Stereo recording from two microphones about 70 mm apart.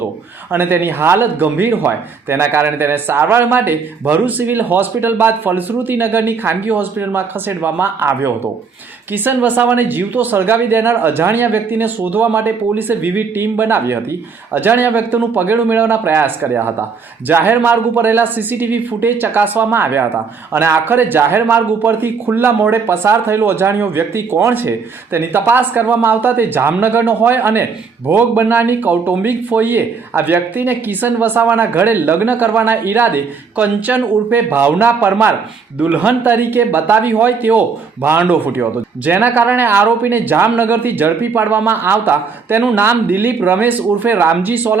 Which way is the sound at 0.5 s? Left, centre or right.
Right.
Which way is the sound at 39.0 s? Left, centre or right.
Right.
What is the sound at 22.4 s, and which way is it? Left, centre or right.
A man's voice, right.